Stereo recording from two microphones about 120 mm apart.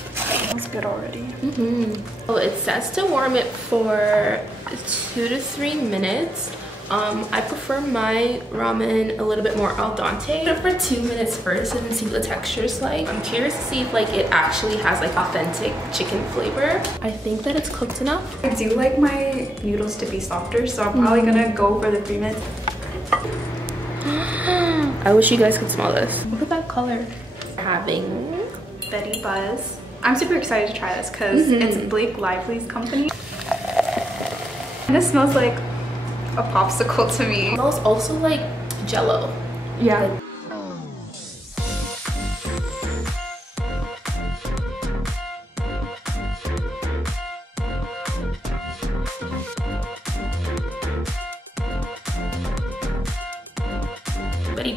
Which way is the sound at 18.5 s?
Centre (ahead or behind).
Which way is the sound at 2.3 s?
5° right (ahead or behind).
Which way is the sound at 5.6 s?
5° right (ahead or behind).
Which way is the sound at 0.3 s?
15° right (ahead or behind).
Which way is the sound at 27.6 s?
35° right (ahead or behind).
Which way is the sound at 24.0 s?
10° right (ahead or behind).